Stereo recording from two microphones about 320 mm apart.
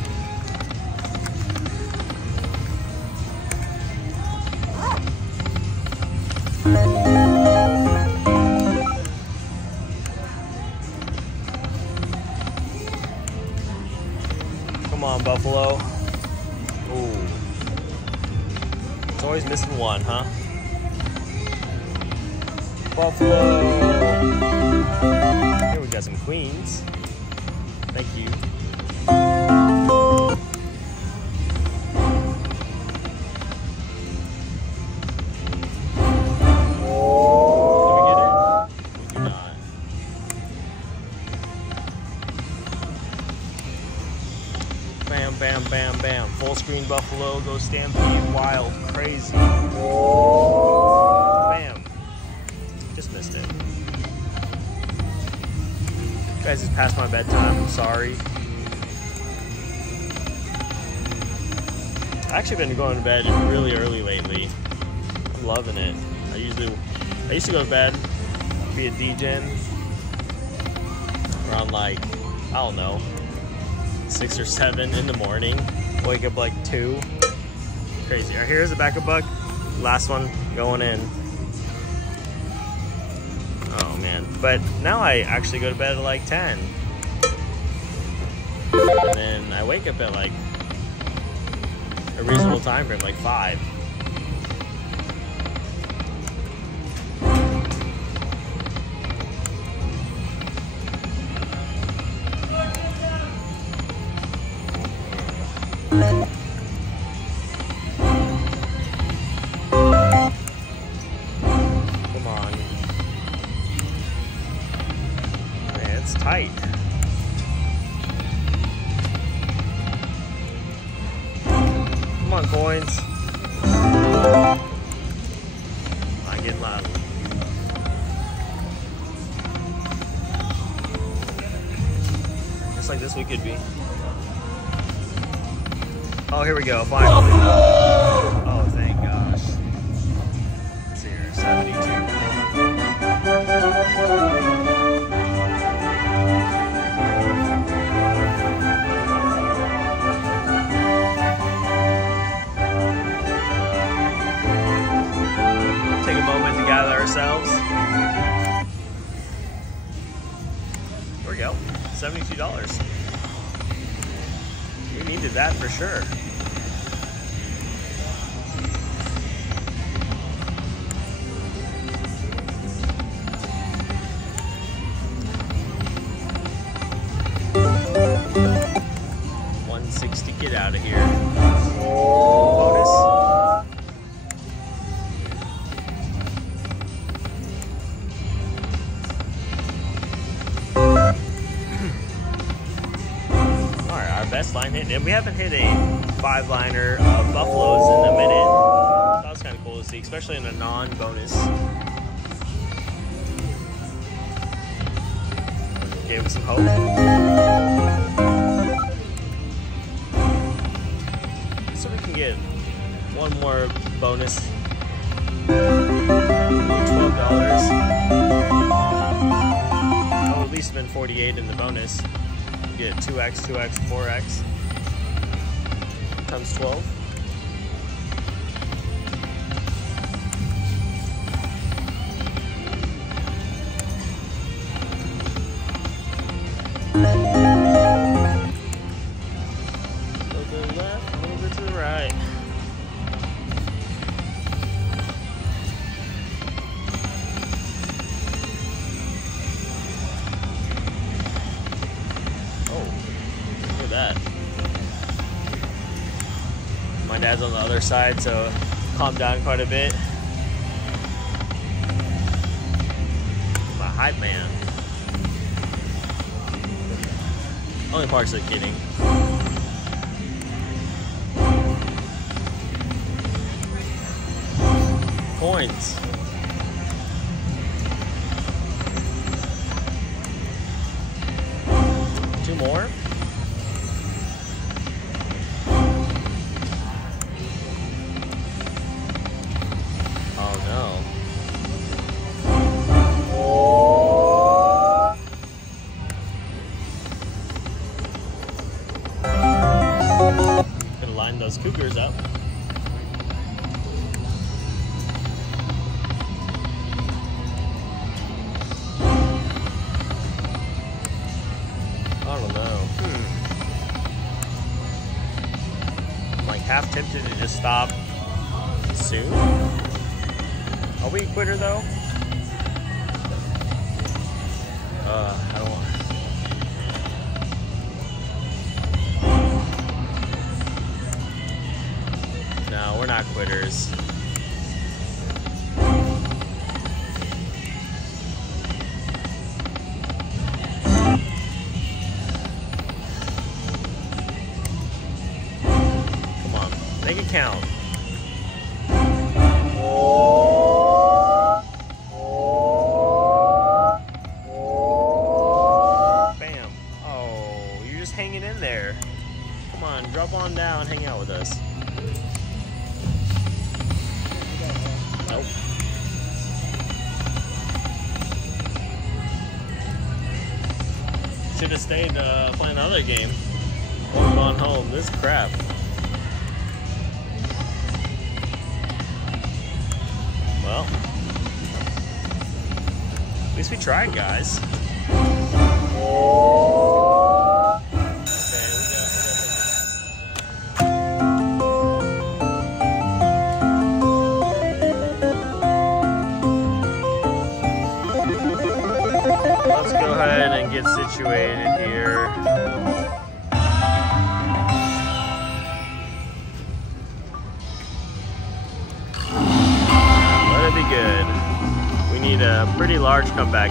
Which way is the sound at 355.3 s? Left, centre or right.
Centre.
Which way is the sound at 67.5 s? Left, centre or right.
Centre.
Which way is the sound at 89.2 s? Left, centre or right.
Centre.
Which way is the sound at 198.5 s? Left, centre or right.
Centre.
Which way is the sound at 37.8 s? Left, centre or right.
Centre.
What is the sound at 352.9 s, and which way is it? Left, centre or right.
Music, centre.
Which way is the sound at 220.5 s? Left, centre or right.
Centre.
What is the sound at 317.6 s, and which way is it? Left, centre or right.
Speech, centre.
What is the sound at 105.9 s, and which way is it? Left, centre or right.
Music, centre.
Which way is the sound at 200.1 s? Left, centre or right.
Centre.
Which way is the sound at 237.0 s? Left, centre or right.
Centre.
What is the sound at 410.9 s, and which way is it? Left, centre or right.
Music, centre.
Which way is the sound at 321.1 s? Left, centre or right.
Centre.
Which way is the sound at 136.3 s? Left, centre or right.
Centre.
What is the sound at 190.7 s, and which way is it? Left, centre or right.
Music, centre.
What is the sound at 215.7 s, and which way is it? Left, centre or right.
Music, centre.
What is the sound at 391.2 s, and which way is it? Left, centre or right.
Music, centre.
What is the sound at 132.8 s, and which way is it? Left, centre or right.
Speech, centre.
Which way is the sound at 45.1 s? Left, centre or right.
Centre.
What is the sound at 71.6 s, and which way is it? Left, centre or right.
Speech, centre.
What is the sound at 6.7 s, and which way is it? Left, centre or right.
Music, centre.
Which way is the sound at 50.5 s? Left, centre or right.
Centre.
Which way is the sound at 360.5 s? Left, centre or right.
Centre.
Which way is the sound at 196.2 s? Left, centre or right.
Centre.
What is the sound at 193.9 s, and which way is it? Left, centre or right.
Vehicle, centre.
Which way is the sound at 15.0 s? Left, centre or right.
Centre.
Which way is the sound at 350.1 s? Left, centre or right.
Centre.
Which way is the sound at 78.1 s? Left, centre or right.
Centre.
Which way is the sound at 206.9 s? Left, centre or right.
Centre.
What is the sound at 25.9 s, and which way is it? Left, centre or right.
Music, centre.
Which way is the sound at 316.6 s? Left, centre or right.
Centre.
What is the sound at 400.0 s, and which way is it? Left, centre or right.
Music, centre.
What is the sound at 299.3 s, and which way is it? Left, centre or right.
Music, centre.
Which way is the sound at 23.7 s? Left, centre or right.
Centre.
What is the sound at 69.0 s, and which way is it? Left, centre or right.
Music, centre.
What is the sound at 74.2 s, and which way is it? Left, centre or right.
Speech, centre.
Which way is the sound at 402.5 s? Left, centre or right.
Centre.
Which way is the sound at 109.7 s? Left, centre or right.
Centre.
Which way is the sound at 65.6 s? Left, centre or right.
Centre.